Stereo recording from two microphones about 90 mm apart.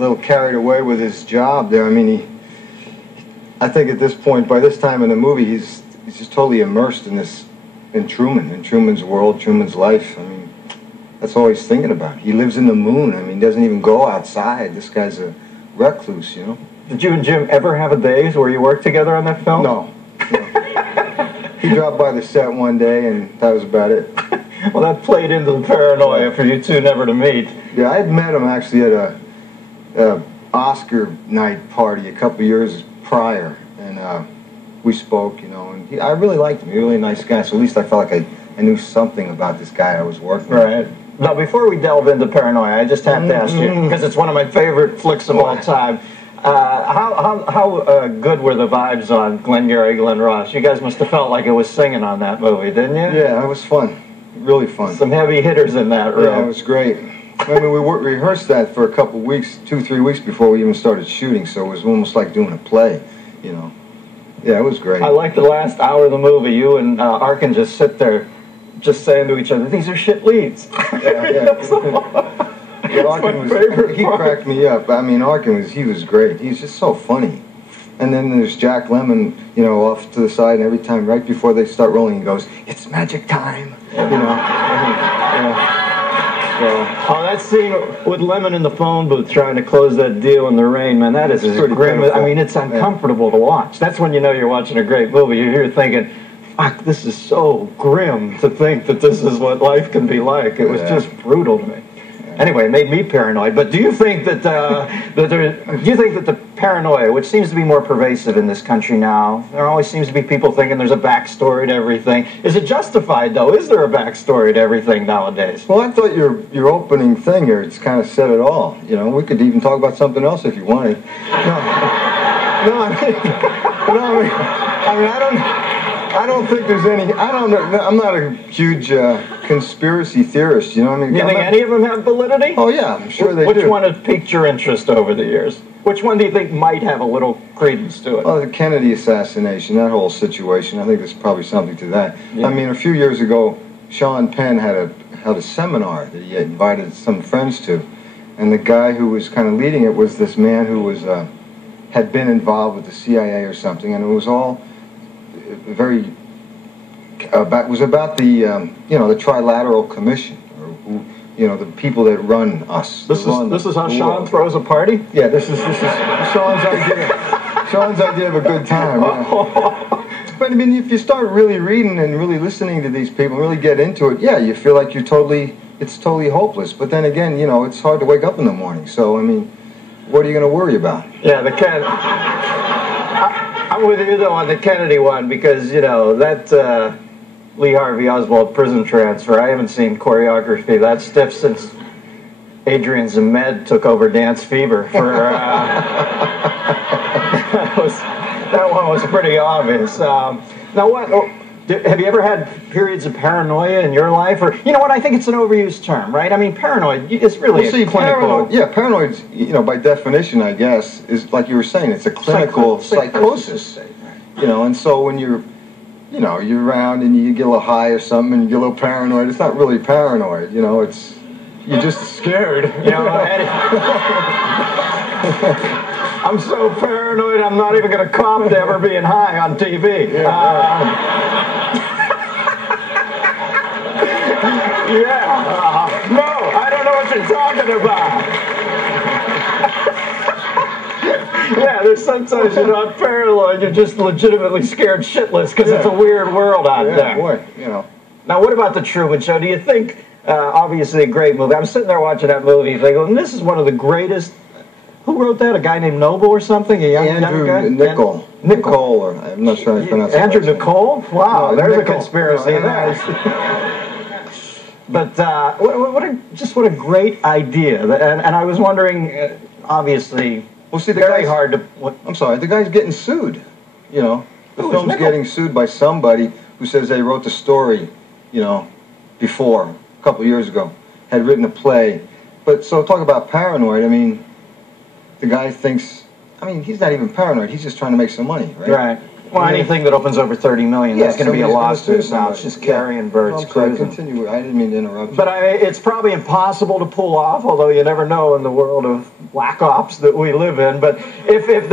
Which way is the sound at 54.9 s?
40° left (ahead or behind).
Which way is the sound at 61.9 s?
25° left (ahead or behind).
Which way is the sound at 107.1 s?
50° left (ahead or behind).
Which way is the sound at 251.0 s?
35° left (ahead or behind).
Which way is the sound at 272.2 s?
35° left (ahead or behind).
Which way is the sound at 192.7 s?
45° left (ahead or behind).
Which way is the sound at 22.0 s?
50° left (ahead or behind).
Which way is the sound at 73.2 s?
45° left (ahead or behind).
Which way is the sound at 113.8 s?
30° left (ahead or behind).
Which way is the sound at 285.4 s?
50° left (ahead or behind).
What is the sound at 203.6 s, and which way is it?
Speech, 50° left (ahead or behind).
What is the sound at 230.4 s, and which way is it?
A man's voice, 45° left (ahead or behind).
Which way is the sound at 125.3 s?
45° left (ahead or behind).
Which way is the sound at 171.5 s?
45° left (ahead or behind).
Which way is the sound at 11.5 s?
50° left (ahead or behind).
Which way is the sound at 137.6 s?
40° left (ahead or behind).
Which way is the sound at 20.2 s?
45° left (ahead or behind).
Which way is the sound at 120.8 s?
45° left (ahead or behind).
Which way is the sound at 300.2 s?
35° left (ahead or behind).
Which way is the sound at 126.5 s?
45° left (ahead or behind).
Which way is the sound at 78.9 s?
25° left (ahead or behind).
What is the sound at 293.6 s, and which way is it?
Speech, 15° left (ahead or behind).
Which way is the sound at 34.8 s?
40° left (ahead or behind).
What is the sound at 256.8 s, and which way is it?
Speech, 50° left (ahead or behind).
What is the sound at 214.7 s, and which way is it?
Speech, 15° right (ahead or behind).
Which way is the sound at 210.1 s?
45° left (ahead or behind).